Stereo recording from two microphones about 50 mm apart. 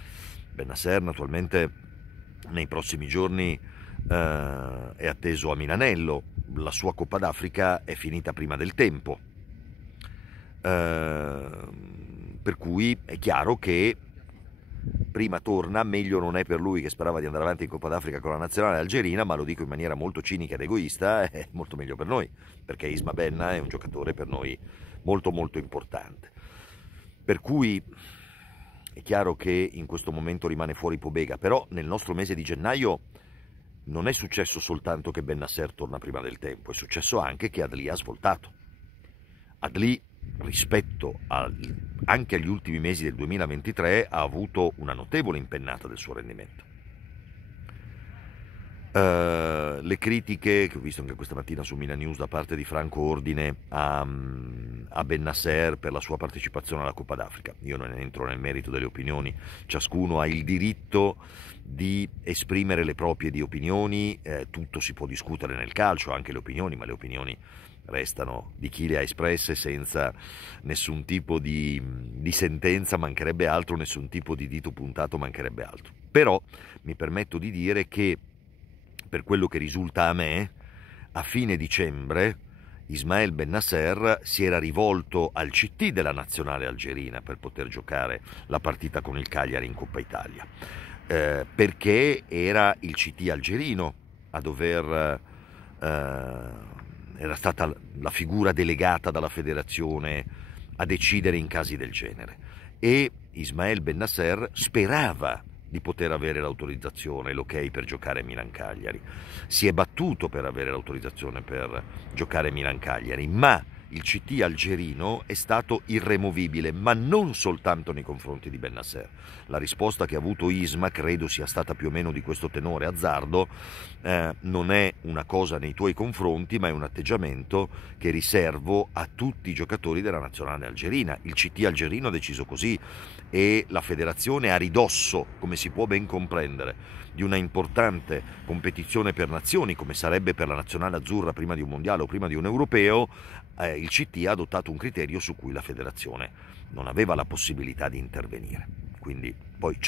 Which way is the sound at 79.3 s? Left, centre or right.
Right.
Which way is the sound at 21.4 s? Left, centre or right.
Right.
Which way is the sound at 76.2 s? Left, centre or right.
Right.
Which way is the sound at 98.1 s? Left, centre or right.
Right.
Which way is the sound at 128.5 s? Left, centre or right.
Centre.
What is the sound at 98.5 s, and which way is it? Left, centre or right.
Speech, centre.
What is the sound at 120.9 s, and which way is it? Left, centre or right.
Speech, centre.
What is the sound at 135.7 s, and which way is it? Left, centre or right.
Speech, centre.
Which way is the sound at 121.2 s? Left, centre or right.
Right.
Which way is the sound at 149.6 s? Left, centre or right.
Centre.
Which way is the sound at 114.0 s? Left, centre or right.
Right.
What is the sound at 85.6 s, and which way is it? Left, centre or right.
Speech, right.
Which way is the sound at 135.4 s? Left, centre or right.
Centre.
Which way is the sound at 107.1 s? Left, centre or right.
Right.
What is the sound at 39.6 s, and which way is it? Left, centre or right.
Speech, right.